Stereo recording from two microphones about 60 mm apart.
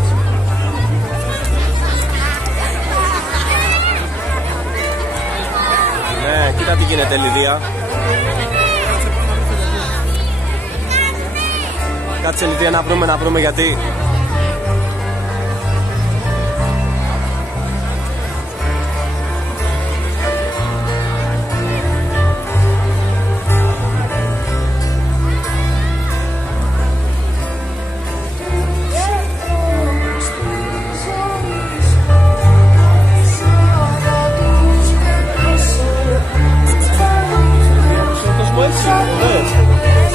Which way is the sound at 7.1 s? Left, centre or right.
Right.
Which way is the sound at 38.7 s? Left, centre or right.
Left.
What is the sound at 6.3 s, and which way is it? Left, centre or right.
Music, right.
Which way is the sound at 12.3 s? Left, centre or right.
Right.